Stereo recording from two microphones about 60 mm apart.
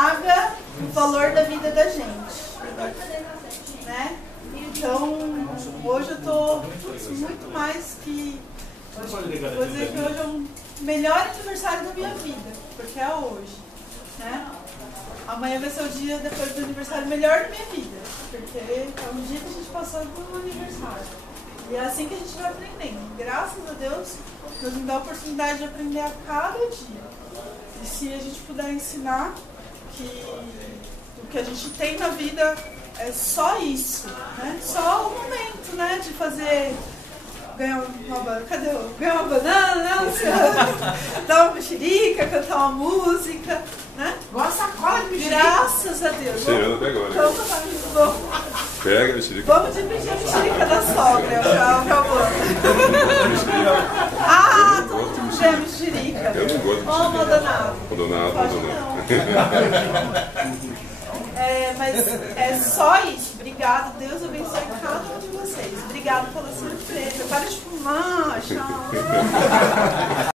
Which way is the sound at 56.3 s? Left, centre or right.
Left.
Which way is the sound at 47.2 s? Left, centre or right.
Centre.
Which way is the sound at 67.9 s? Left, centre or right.
Centre.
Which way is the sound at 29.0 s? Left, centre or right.
Centre.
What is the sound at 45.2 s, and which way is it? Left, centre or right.
A woman's voice, centre.